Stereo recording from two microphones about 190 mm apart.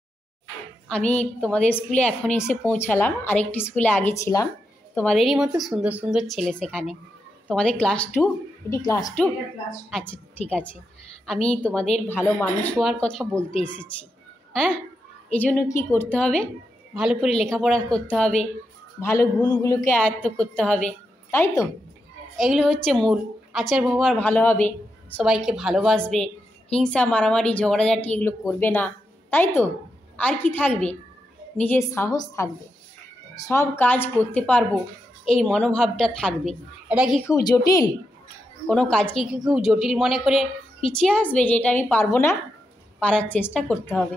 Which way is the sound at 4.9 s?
5° left (ahead or behind).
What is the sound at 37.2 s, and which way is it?
A woman's voice, 20° left (ahead or behind).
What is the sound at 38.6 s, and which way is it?
A woman's voice, 5° left (ahead or behind).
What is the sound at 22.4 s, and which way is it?
A woman's voice, centre (ahead or behind).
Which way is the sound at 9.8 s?
5° left (ahead or behind).